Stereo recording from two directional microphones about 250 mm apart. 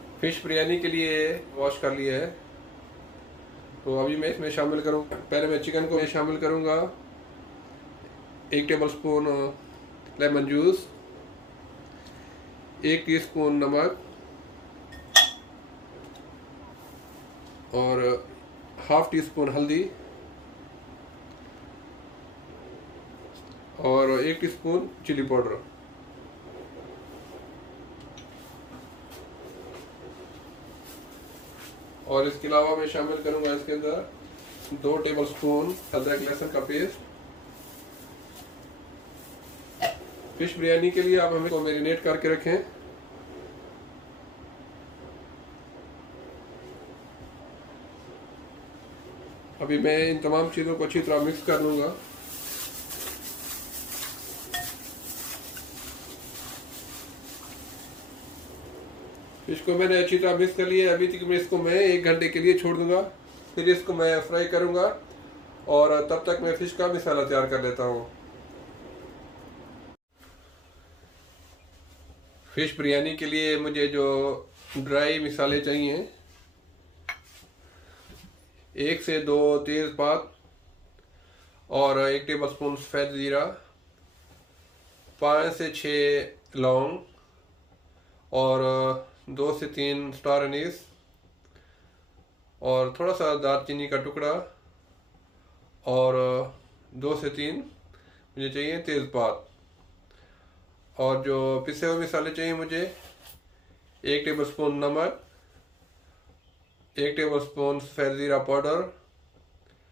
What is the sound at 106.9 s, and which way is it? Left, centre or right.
Speech, centre.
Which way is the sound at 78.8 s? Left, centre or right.
Centre.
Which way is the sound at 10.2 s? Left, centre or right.
Left.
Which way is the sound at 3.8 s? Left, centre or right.
Centre.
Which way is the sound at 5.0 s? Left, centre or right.
Left.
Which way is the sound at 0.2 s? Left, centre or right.
Centre.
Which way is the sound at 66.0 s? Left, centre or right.
Centre.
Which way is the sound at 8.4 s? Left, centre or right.
Left.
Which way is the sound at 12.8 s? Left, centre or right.
Left.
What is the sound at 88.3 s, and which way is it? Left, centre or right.
Speech, centre.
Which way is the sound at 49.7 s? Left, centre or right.
Left.